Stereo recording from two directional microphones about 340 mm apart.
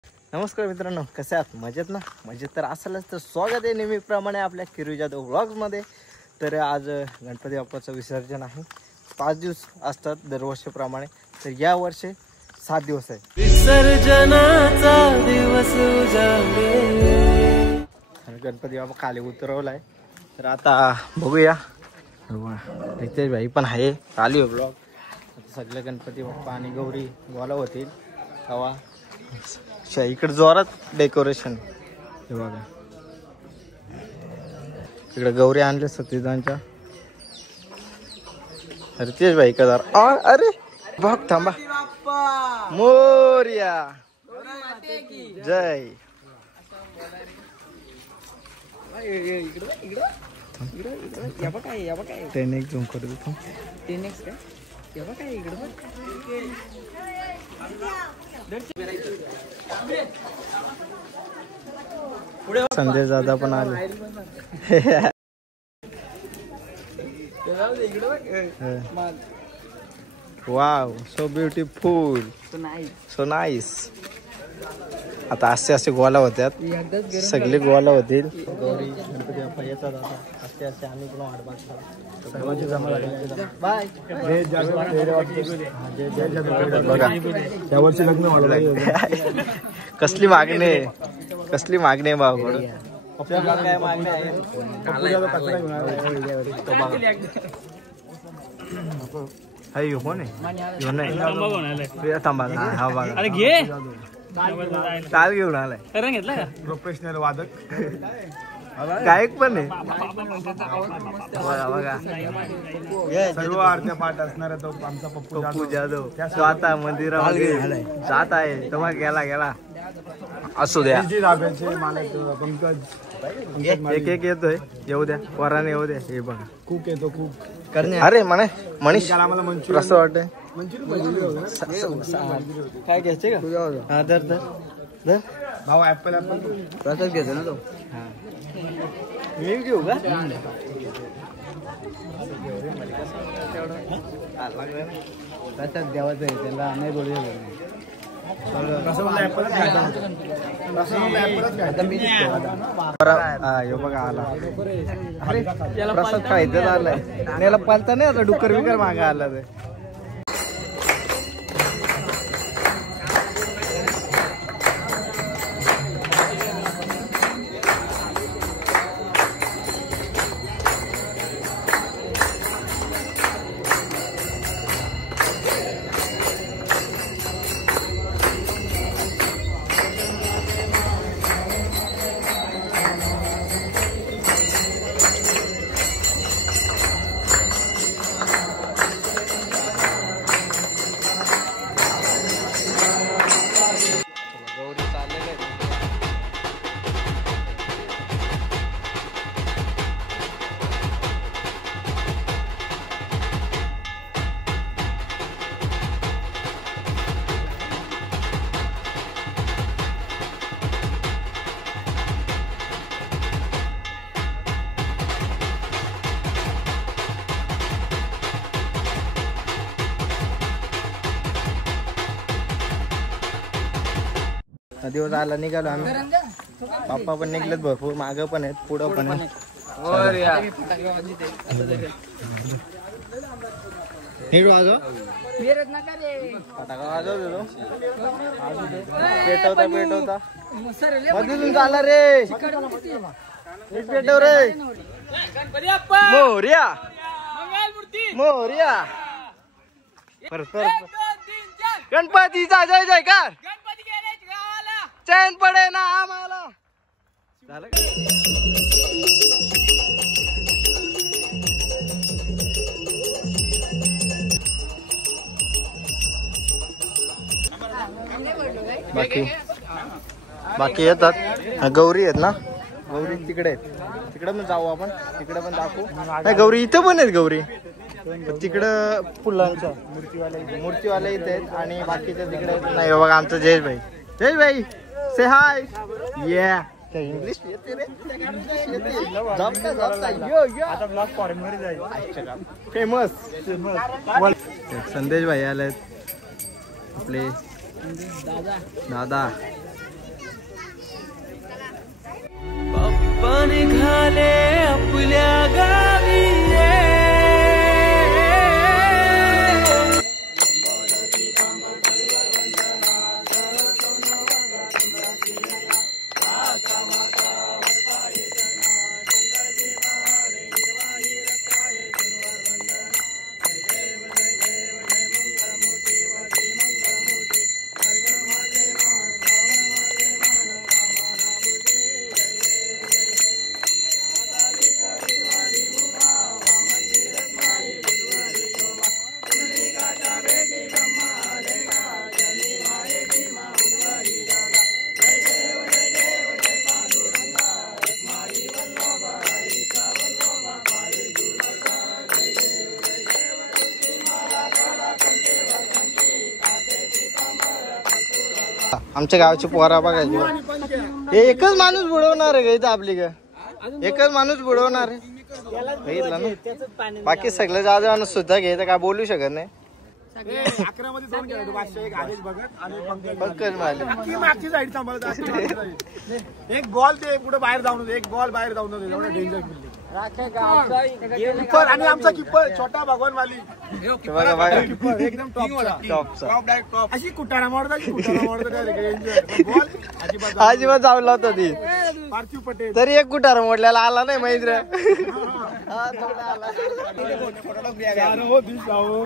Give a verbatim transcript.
नमस्कार मित्रांनो, कसे आहात? मजेत ना? मजेत तर असेलच. तर स्वागत आहे नेहमीप्रमाणे आपल्या किरू जाधव व्लॉग्समध्ये. तर आज गणपती बाप्पाचं विसर्जन आहे. पाच दिवस असतात दरवर्षीप्रमाणे, तर या वर्षी सात दिवस आहे. विसर्जनाचा दिवस उजाडले आणि गणपती बाप्पा खाली उतरवलाय. तर आता बघूया. रितेश भाई पण आहे, चालू आहे ब्लॉग. आता सगळे गणपती बाप्पा आणि गौरी गोळा होतील तेव्हा इकडे जोरात डेकोरेशन. हे बघा, इकडे गौरी आणले सतीदांच्या. रितेश भाई का जर अरे बघ, थांबा. मोरया जय. टेन एक्स झूम कर देतो. टेन एक्स काय काय इकडे संदेश दादा पण आले. Wow, so beautiful, so nice. आता असे असे गोळा होत्यात, सगळे गोळा होतील. गौरी गणपती बाप्पा येतात आता. असे असे आम्ही पण वाट बघतो. सर्वांची जमा झाली. बाय. बघा यावर्षी लग्न वाढलं. कसली मागणी, कसली मागणी बाबा. काय मागणी आहे? हाय कोण आहे? थांबा. हा बघा, अरे घे ताल घेऊन आलाय. घेतला का? प्रोफेशनल वादक गायक पण आहे. बघा सर्व आरत्या पाठ असणार तो आमचा पप्पू जाधव. तो आता मंदिरामध्ये जात आहे. तेव्हा गेला गेला असू द्या. एक एक येतोय. येऊ द्या, वराने येऊ द्या. हे बघा कुक येतो, कुक करणे. अरे म्हणे मनीष असं वाटतंय काय घ्यायचे का? हा धर धर धर भाऊ. ऍपल ऍपल प्रसाद घ्यायचा ना तो. हा मी घेऊ का? प्रसाद द्यावाचं आहे त्याला, नाही बोलू. बघा आला प्रसाद खायचं आलाय. त्याला पालता नाही आता. डुक्कर बिकर मागा आला. ते दिवस आला निघालो आम्ही. पप्पा पण निघलेत भरपूर, मागं पण आहेत पुढं पण आहेत. फटाका वाजवत होतो, पेटवता पेटवता मधून झाला रे, पेटव रे. मोरया मोरया गणपतीचा जय जयकार. चैन पडे ना आम्हाला. झालं का? बाकी बाकी येतात गौरी आहेत ना, गौरी तिकडे आहेत. तिकडे पण जाऊ आपण, तिकडे पण दाखवू. नाही गौरी इथं पण आहेत, गौरी तिकडं फुलांच्या मूर्तीवाले मूर्तीवाले इथे आहेत आणि बाकीच्या तिकडे नाही. बघा आमचं जयेश भाई, जयेश भाई से हाय. या इंग्लिश येते रे, फेमस संदेश भाई आलेत आपले दादा. पप्पा निघाले आपल्या गावी. आमच्या गावची पोरा बघायची. एकच माणूस बुडवणार आहे का आपली का? एकच माणूस बुडवणार आहे बघितलं ना. बाकी सगळं जाजवान सुद्धा घ्यायचं काय बोलू शकत नाही. एक बॉल ते पुढे बाहेर जाऊन, एक बॉल बाहेर जाऊन डेंजर. आणि आमचा किपर छोटा भगवान वाली एकदम टॉप. अशी कुटाणा मारता अजिबात जाऊला होता ती. पार्थिव पटेल तरी एक कुटारा मोडल्याला आला नाही महेंद्र.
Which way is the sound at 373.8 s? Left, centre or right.
Centre.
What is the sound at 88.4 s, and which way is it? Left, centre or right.
Speech, centre.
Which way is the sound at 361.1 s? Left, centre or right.
Centre.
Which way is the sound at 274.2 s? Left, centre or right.
Centre.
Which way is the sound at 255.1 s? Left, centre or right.
Centre.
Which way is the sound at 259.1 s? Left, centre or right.
Left.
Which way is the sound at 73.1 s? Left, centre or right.
Centre.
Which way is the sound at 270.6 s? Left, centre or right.
Centre.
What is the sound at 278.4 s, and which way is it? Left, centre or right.
Speech, centre.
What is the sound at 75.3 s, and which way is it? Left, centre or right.
A man's voice, centre.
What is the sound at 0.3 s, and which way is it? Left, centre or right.
Speech, centre.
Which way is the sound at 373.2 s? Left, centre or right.
Centre.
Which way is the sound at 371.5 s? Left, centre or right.
Centre.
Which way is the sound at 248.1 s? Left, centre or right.
Centre.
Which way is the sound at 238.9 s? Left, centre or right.
Right.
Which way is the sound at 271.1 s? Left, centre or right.
Left.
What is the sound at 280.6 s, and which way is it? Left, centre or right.
Speech, centre.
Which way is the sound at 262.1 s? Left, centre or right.
Left.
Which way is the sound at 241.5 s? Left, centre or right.
Centre.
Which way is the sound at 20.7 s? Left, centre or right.
Centre.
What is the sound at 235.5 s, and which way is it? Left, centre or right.
Speech, centre.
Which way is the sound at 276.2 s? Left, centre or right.
Centre.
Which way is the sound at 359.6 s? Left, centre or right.
Centre.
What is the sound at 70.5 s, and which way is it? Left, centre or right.
Speech, centre.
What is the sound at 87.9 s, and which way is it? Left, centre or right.
A man's voice, right.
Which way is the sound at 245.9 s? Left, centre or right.
Centre.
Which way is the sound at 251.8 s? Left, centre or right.
Centre.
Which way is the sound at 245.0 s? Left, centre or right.
Left.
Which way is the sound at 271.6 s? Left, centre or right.
Centre.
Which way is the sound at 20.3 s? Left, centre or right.
Left.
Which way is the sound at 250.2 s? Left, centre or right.
Centre.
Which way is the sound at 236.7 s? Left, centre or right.
Centre.